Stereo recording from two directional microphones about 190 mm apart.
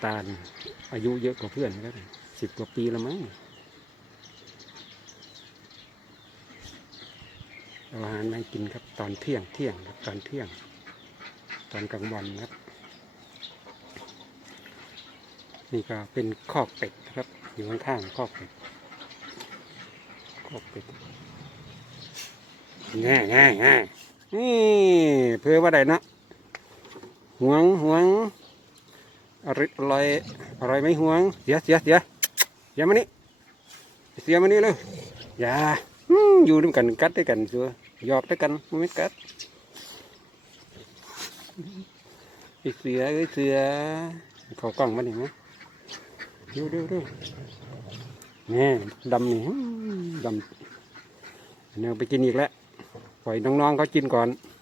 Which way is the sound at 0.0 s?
5° right (ahead or behind).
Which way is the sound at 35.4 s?
5° right (ahead or behind).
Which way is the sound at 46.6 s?
15° right (ahead or behind).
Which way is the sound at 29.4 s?
5° right (ahead or behind).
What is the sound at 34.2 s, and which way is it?
Speech, 5° right (ahead or behind).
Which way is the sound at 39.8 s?
20° right (ahead or behind).